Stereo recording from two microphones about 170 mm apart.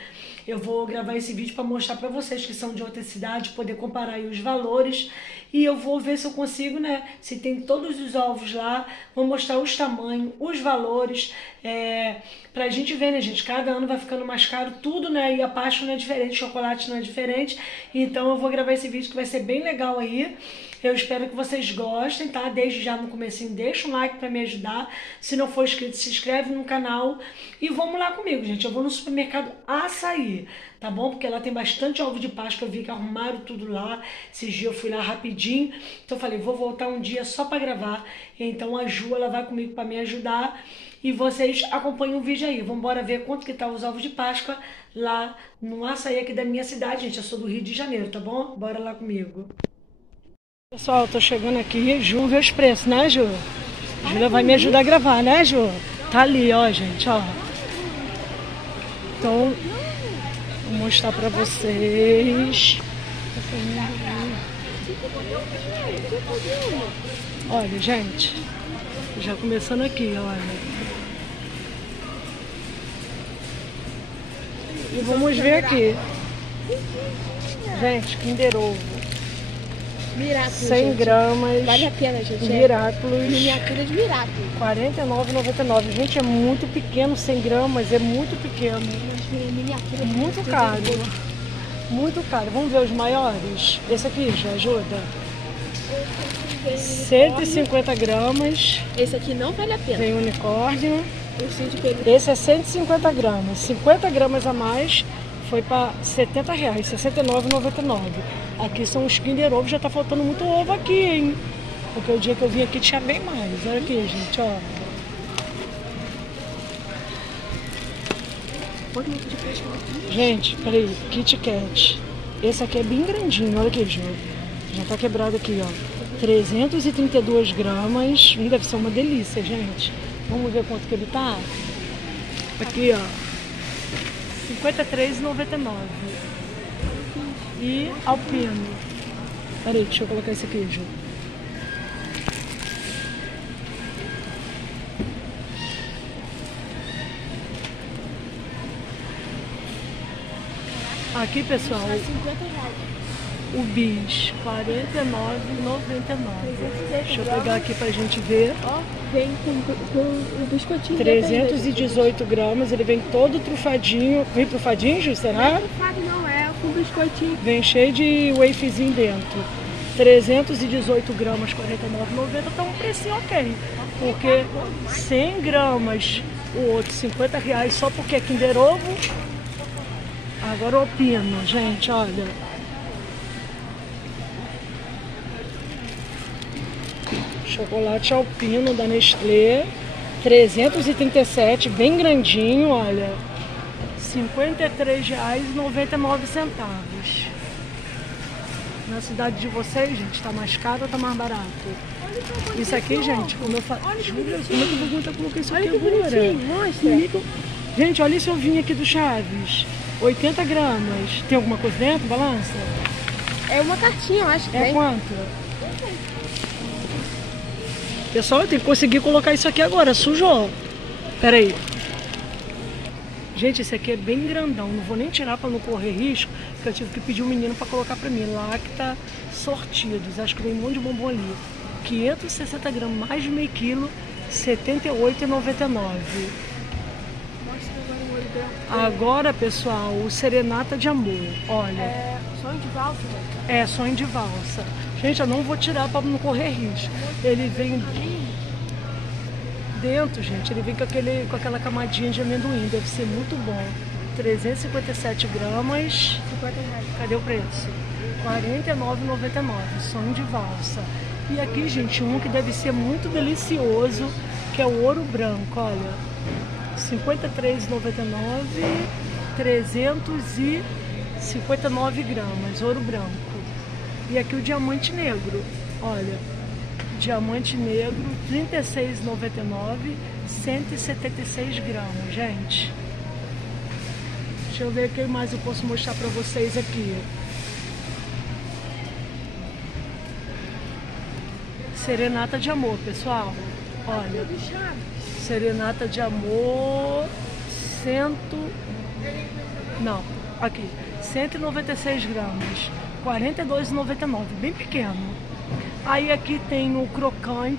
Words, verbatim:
Eu vou gravar esse vídeo para mostrar para vocês que são de outra cidade, poder comparar aí os valores. E eu vou ver se eu consigo, né, se tem todos os ovos lá, vou mostrar os tamanhos, os valores, é, pra gente ver, né, gente, cada ano vai ficando mais caro tudo, né, e a pasta não é diferente, o chocolate não é diferente, então eu vou gravar esse vídeo que vai ser bem legal aí. Eu espero que vocês gostem, tá? Desde já no comecinho, deixa um like pra me ajudar. Se não for inscrito, se inscreve no canal. E vamos lá comigo, gente. Eu vou no supermercado Açaí, tá bom? Porque lá tem bastante ovo de Páscoa. Eu vi que arrumaram tudo lá. Esses dias eu fui lá rapidinho. Então eu falei, vou voltar um dia só pra gravar. Então a Ju, ela vai comigo pra me ajudar. E vocês acompanhem o vídeo aí. Vamos embora ver quanto que tá os ovos de Páscoa lá no Açaí aqui da minha cidade, gente. Eu sou do Rio de Janeiro, tá bom? Bora lá comigo. Pessoal, eu tô chegando aqui, Ju vê os preços, né, Ju? Júlia vai me ajudar a gravar, né, Ju? Tá ali, ó, gente, ó. Então, vou mostrar pra vocês. Olha, gente, já começando aqui, olha. E vamos ver aqui. Gente, Kinder Ovo. Miraculos, cem gramas, vale a pena, gente. Miraculos, miniatura de Miraculos, quarenta e nove reais e noventa e nove centavos. Gente, é muito pequeno, cem gramas, é muito pequeno. Miniatura muito caro, muito caro. Vamos ver os maiores. Esse aqui já ajuda. cento e cinquenta gramas. Esse aqui não vale a pena. Tem unicórnio. Esse é cento e cinquenta gramas, cinquenta gramas a mais. Foi para setenta reais, sessenta e nove reais e noventa e nove centavos. Aqui são os Kinder Ovo, já tá faltando muito ovo aqui, hein? Porque o dia que eu vim aqui tinha bem mais. Olha aqui, gente, ó. Gente, peraí, Kit Kat. Esse aqui é bem grandinho, olha aqui, Ju. Já tá quebrado aqui, ó. trezentas e trinta e duas gramas. Hum, deve ser uma delícia, gente. Vamos ver quanto que ele tá? Aqui, ó. cinquenta e três reais e noventa e nove centavos. E Alpino. Peraí, deixa eu colocar esse aqui, Ju. Aqui, pessoal, o Bis, quarenta e nove reais e noventa e nove centavos. Deixa eu pegar aqui pra gente ver. Ó, vem com, com o biscoitinho. trezentas e dezoito gramas, ele vem todo trufadinho. Vem trufadinho, Ju, será? Não, trufado não é, com biscoitinho. Vem cheio de waferzinho dentro. trezentos e dezoito gramas, quarenta e nove reais e noventa centavos, tá um precinho ok. Porque cem gramas, o outro cinquenta reais só porque é Kinder Ovo. Agora o pino, gente, olha. Chocolate alpino da Nestlé, trezentos e trinta e sete, bem grandinho, olha. cinquenta e três reais e noventa e nove centavos. Na cidade de vocês, gente, tá mais caro ou tá mais barato? Isso aqui, gente, como eu falei... Júlia, como é que eu vou contar colocar isso aqui agora? Gente, olha esse ovinho aqui do Chaves. oitenta gramas. Tem alguma coisa dentro? Balança? É uma cartinha, eu acho que é. É quanto? Pessoal, eu tenho que conseguir colocar isso aqui agora. Sujou. Pera aí. Gente, esse aqui é bem grandão. Não vou nem tirar para não correr risco, porque eu tive que pedir um menino para colocar para mim. Lacta sortidos. Acho que tem um monte de bombom ali. quinhentos e sessenta gramas, mais de meio quilo, setenta e oito reais e noventa e nove centavos. Agora, pessoal, o Serenata de Amor. Olha. É sonho de valsa? É, sonho de valsa. Gente, eu não vou tirar para não correr risco. Ele vem dentro, gente, ele vem com, aquele, com aquela camadinha de amendoim. Deve ser muito bom. trezentos e cinquenta e sete gramas. Cadê o preço? quarenta e nove reais e noventa e nove centavos. Sonho de valsa. E aqui, gente, um que deve ser muito delicioso, que é o ouro branco, olha. cinquenta e três reais e noventa e nove centavos. trezentos e cinquenta e nove gramas, ouro branco. E aqui o diamante negro, olha, diamante negro, trinta e seis reais e noventa e nove centavos, cento e setenta e seis gramas, gente. Deixa eu ver o que mais eu posso mostrar pra vocês aqui. Serenata de Amor, pessoal, olha, Serenata de Amor, cento, não, aqui, cento e noventa e seis gramas. quarenta e dois reais e noventa e nove centavos, bem pequeno. Aí aqui tem o crocante.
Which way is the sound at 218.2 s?
10° right (ahead or behind).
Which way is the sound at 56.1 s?
5° right (ahead or behind).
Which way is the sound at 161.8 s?
Centre (ahead or behind).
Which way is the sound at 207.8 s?
10° right (ahead or behind).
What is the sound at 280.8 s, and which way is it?
Speech, 10° right (ahead or behind).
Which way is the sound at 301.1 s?
10° right (ahead or behind).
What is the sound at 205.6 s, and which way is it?
Speech, 40° left (ahead or behind).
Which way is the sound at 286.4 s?
25° right (ahead or behind).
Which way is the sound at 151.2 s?
10° right (ahead or behind).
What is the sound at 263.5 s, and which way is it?
Speech, 55° right (ahead or behind).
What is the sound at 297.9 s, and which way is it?
Speech, centre (ahead or behind).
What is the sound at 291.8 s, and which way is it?
Speech, 5° right (ahead or behind).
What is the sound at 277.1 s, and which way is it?
Speech, 10° right (ahead or behind).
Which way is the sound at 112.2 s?
20° right (ahead or behind).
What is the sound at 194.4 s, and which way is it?
Speech, 5° right (ahead or behind).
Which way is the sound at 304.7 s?
10° right (ahead or behind).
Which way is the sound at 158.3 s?
10° right (ahead or behind).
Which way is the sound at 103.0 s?
Centre (ahead or behind).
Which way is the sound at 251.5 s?
Centre (ahead or behind).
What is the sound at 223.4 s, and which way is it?
Speech, 15° right (ahead or behind).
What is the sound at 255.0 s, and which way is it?
Speech, 5° right (ahead or behind).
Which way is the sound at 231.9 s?
5° right (ahead or behind).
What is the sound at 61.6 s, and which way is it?
Speech, 15° right (ahead or behind).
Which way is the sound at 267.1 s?
5° right (ahead or behind).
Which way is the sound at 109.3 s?
15° right (ahead or behind).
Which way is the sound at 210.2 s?
5° right (ahead or behind).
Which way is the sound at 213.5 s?
30° left (ahead or behind).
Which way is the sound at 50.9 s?
5° right (ahead or behind).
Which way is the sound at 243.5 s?
10° right (ahead or behind).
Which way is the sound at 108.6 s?
25° right (ahead or behind).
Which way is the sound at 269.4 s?
15° right (ahead or behind).